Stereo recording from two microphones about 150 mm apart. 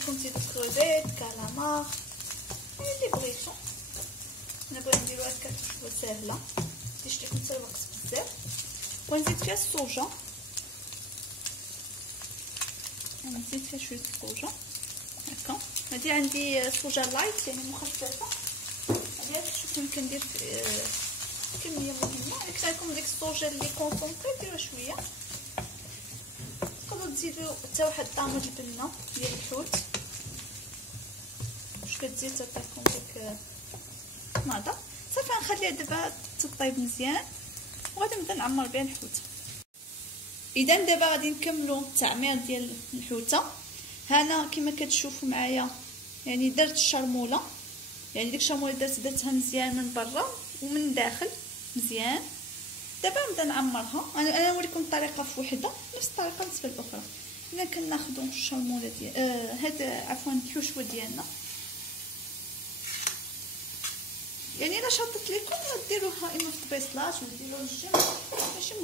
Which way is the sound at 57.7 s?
50° left (ahead or behind).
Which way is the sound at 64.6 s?
40° left (ahead or behind).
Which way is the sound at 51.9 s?
35° left (ahead or behind).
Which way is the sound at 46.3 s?
60° left (ahead or behind).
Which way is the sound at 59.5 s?
30° left (ahead or behind).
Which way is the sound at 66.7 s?
40° left (ahead or behind).